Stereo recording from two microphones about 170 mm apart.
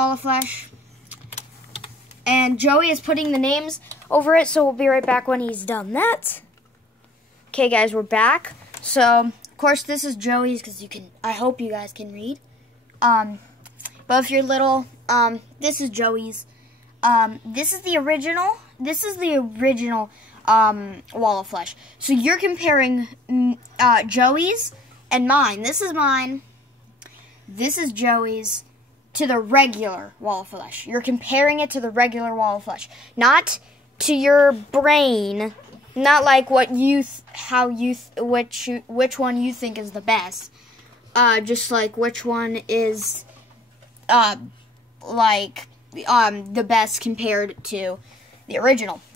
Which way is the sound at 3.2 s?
5° left (ahead or behind).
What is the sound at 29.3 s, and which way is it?
A woman's voice, 10° right (ahead or behind).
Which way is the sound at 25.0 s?
5° right (ahead or behind).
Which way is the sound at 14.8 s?
40° right (ahead or behind).